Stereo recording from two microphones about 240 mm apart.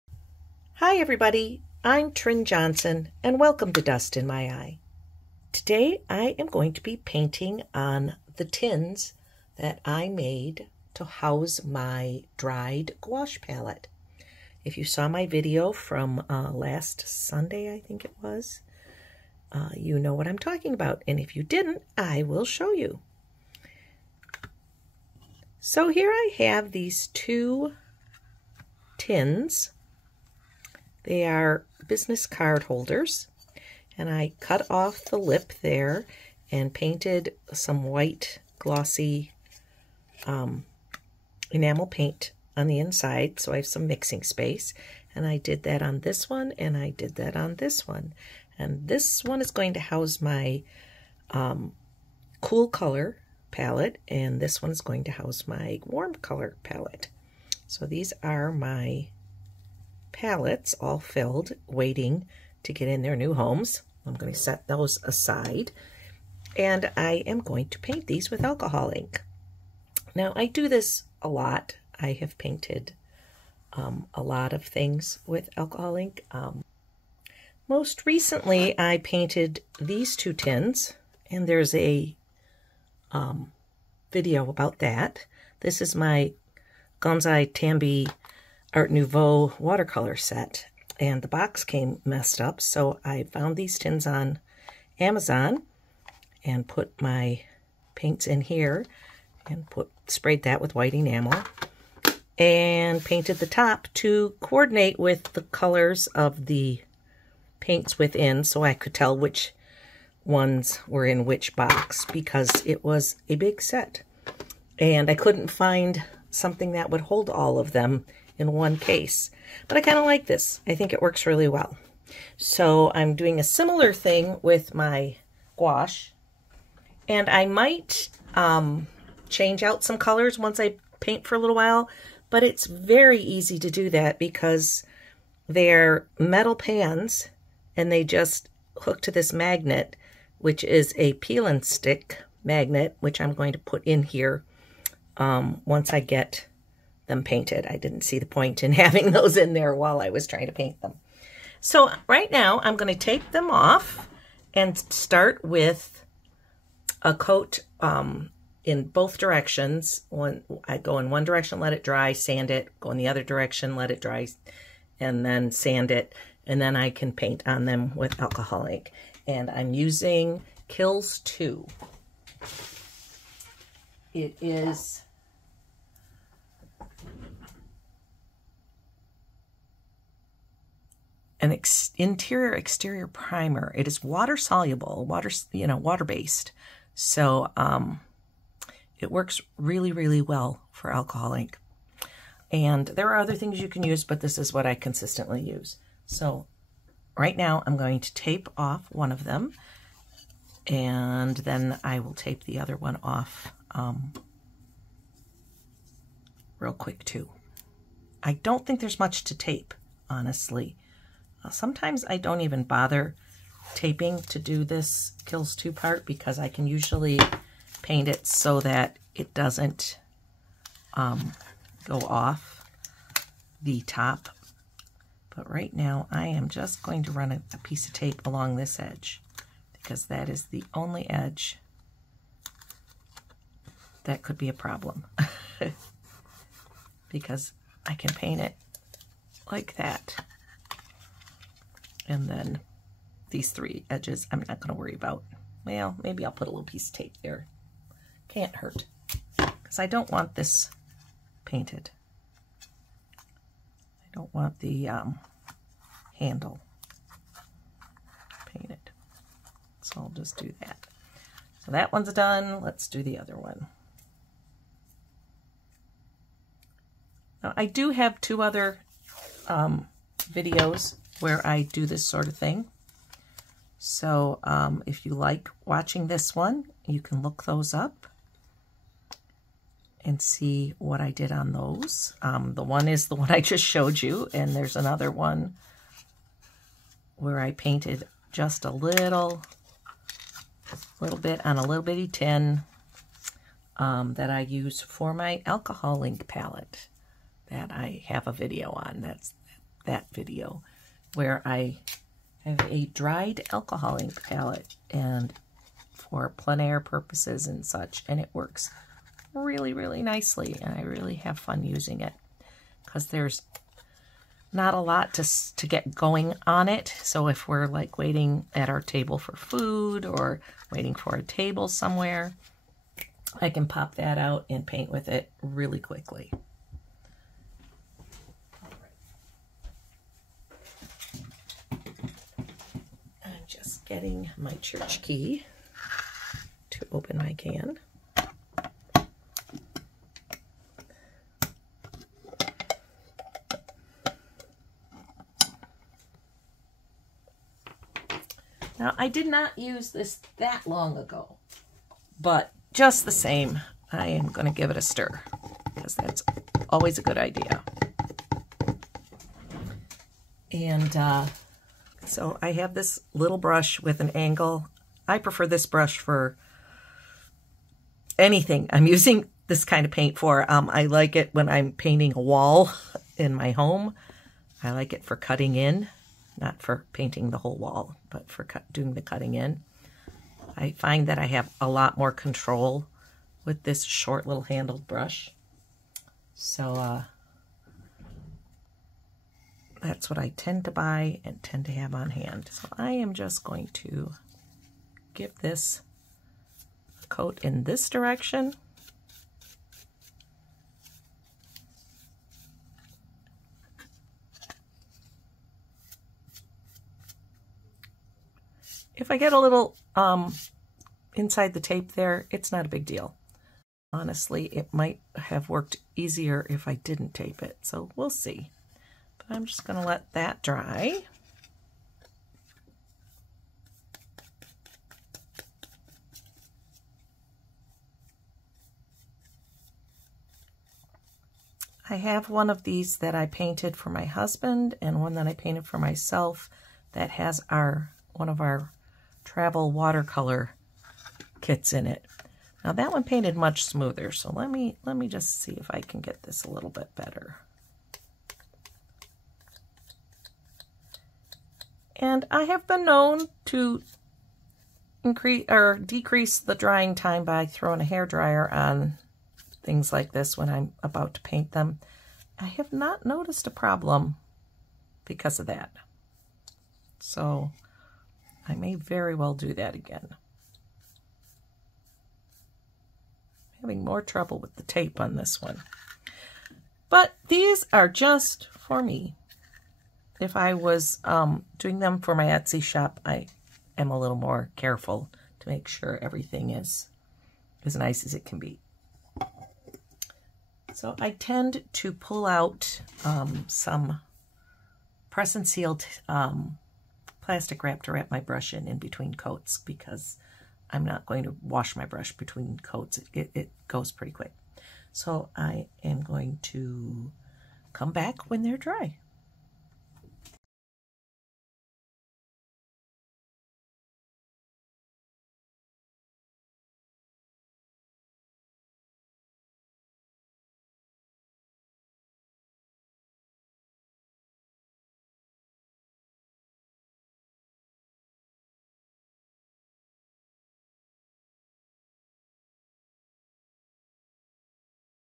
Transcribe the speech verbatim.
Hi everybody, I'm Trin Johnson and welcome to Dust in My Eye. Today I am going to be painting on the tins that I made to house my dried gouache palette. If you saw my video from uh, last Sunday, I think it was, uh, you know what I'm talking about. And if you didn't, I will show you. So here I have these two tins. They are business card holders, and I cut off the lip there and painted some white glossy um, enamel paint on the inside, so I have some mixing space. And I did that on this one, and I did that on this one. And this one is going to house my um, cool color palette, and this one is going to house my warm color palette. So these are my palettes all filled, waiting to get in their new homes. I'm going to set those aside, and I am going to paint these with alcohol ink. Now I do this a lot. I have painted um, a lot of things with alcohol ink. Um, most recently I painted these two tins, and there's a um, video about that. This is my Gonzai Tambi Art Nouveau watercolor set, and the box came messed up, so I found these tins on Amazon and put my paints in here and put sprayed that with white enamel and painted the top to coordinate with the colors of the paints within, so I could tell which ones were in which box, because it was a big set and I couldn't find something that would hold all of them in one case. But I kind of like this. I think it works really well. So I'm doing a similar thing with my gouache, and I might um, change out some colors once I paint for a little while, but it's very easy to do that because they're metal pans and they just hook to this magnet, which is a peel and stick magnet, which I'm going to put in here um, once I get them painted. I didn't see the point in having those in there while I was trying to paint them. So right now I'm going to take them off and start with a coat um, in both directions. One, I go in one direction, let it dry, sand it, go in the other direction, let it dry, and then sand it, and then I can paint on them with alcohol ink. And I'm using Kills two. It is an ex interior exterior primer. It is water soluble, water, you know, water based. So um, it works really, really well for alcohol ink. And there are other things you can use, but this is what I consistently use. So right now I'm going to tape off one of them, and then I will tape the other one off um, real quick too. I don't think there's much to tape, honestly. Sometimes I don't even bother taping to do this Kills two part because I can usually paint it so that it doesn't um, go off the top. But right now I am just going to run a, a piece of tape along this edge because that is the only edge that could be a problem because I can paint it like that. And then these three edges I'm not going to worry about. Well, maybe I'll put a little piece of tape there. Can't hurt. Because I don't want this painted. I don't want the um, handle painted. So I'll just do that. So that one's done. Let's do the other one. Now, I do have two other um, videos where I do this sort of thing. So um, if you like watching this one, you can look those up. and see what I did on those. Um, the one is the one I just showed you, and there's another one where I painted just a little, little bit on a little bitty tin um, that I use for my alcohol ink palette that I have a video on. That's that video where I have a dried alcohol ink palette and for plein air purposes and such, and it works really, really nicely, and I really have fun using it because there's not a lot to, to get going on it. So if we're like waiting at our table for food or waiting for a table somewhere, I can pop that out and paint with it really quickly. I'm just getting my church key to open my can. Now, I did not use this that long ago, but just the same, I am going to give it a stir because that's always a good idea. And uh, so I have this little brush with an angle. I prefer this brush for anything I'm using this kind of paint for. Um, I like it when I'm painting a wall in my home. I like it for cutting in. Not for painting the whole wall, but for cut, doing the cutting in. I find that I have a lot more control with this short little handled brush. So uh, that's what I tend to buy and tend to have on hand. So I am just going to give this a coat in this direction. If I get a little um, inside the tape there, it's not a big deal. Honestly, it might have worked easier if I didn't tape it, so we'll see. But I'm just going to let that dry. I have one of these that I painted for my husband and one that I painted for myself that has our one of our travel watercolor kits in it. Now that one painted much smoother, so let me let me just see if I can get this a little bit better. And I have been known to increase or decrease the drying time by throwing a hairdryer on things like this when I'm about to paint them. I have not noticed a problem because of that. So I may very well do that again. I'm having more trouble with the tape on this one. But these are just for me. If I was um, doing them for my Etsy shop, I am a little more careful to make sure everything is as nice as it can be. So I tend to pull out um, some press and sealed um, plastic wrap to wrap my brush in in between coats because I'm not going to wash my brush between coats. It, it, it goes pretty quick. So I am going to come back when they're dry.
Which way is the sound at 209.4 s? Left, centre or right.
Centre.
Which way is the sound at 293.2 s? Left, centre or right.
Centre.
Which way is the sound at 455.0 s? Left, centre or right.
Centre.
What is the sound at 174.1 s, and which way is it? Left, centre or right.
Speech, left.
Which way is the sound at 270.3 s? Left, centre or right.
Right.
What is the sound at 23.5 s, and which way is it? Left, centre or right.
Computer keyboard, centre.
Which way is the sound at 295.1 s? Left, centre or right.
Centre.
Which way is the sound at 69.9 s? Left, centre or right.
Centre.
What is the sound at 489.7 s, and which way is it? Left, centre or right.
Tick-tock, right.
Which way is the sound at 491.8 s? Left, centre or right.
Centre.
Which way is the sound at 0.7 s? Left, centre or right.
Centre.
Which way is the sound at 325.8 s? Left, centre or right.
Centre.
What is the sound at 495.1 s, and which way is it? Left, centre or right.
Speech, centre.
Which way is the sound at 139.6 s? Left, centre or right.
Centre.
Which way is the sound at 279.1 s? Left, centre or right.
Centre.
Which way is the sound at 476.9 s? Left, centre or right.
Centre.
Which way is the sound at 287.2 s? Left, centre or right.
Centre.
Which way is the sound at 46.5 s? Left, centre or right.
Centre.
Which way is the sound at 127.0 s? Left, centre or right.
Centre.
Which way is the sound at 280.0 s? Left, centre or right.
Centre.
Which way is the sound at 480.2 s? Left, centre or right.
Centre.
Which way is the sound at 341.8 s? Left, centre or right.
Centre.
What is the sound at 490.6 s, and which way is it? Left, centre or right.
Speech, right.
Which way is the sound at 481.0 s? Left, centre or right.
Centre.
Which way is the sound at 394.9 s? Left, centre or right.
Centre.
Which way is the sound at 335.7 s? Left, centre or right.
Centre.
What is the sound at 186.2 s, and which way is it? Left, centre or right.
Speech, centre.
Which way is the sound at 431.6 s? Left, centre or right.
Centre.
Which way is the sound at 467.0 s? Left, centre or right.
Centre.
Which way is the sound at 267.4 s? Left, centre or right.
Centre.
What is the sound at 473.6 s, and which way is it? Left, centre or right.
Speech, centre.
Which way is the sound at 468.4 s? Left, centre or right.
Centre.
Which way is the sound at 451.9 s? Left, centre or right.
Centre.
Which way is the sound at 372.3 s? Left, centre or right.
Centre.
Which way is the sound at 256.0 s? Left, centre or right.
Centre.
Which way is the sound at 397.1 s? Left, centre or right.
Centre.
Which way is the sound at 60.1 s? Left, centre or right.
Centre.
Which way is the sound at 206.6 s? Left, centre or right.
Centre.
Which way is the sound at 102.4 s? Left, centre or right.
Centre.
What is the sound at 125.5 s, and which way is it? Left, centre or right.
Speech, centre.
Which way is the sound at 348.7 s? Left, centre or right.
Centre.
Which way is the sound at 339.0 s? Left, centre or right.
Centre.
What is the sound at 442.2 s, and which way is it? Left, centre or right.
Speech, centre.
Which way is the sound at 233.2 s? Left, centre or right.
Centre.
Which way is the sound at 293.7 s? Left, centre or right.
Centre.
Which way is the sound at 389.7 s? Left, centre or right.
Centre.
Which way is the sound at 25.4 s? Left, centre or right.
Centre.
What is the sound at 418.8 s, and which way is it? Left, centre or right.
Speech, centre.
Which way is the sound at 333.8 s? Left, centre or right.
Centre.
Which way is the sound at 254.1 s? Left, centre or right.
Centre.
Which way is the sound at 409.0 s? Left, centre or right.
Centre.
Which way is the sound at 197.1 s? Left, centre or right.
Centre.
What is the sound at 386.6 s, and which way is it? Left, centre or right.
Speech, right.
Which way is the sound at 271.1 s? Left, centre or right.
Centre.